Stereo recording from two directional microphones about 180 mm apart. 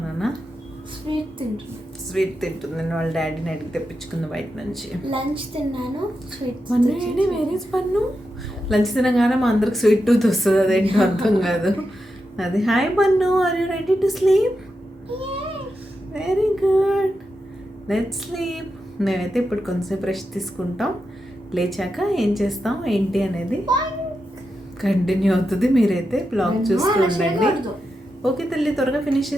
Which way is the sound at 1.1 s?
25° right (ahead or behind).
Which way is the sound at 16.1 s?
Centre (ahead or behind).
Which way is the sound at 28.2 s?
Centre (ahead or behind).